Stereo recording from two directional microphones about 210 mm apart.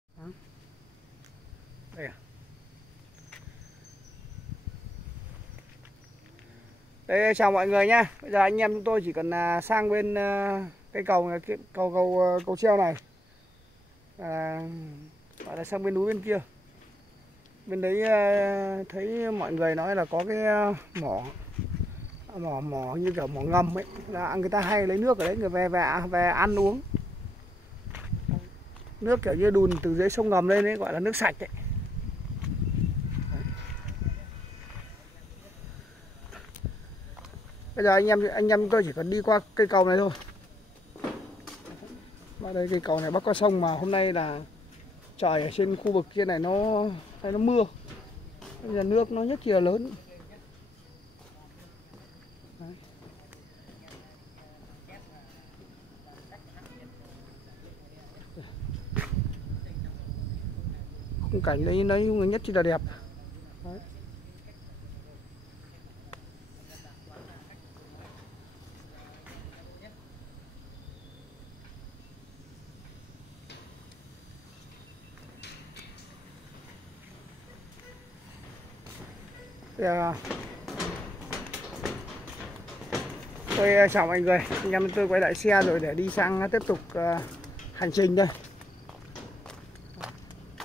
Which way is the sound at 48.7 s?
25° left (ahead or behind).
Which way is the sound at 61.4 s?
25° left (ahead or behind).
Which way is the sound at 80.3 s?
Centre (ahead or behind).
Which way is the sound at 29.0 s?
15° right (ahead or behind).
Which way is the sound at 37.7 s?
15° left (ahead or behind).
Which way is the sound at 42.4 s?
20° left (ahead or behind).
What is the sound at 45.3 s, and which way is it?
Speech, 25° left (ahead or behind).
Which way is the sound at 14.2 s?
10° right (ahead or behind).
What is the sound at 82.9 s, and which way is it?
Speech, centre (ahead or behind).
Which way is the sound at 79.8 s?
15° right (ahead or behind).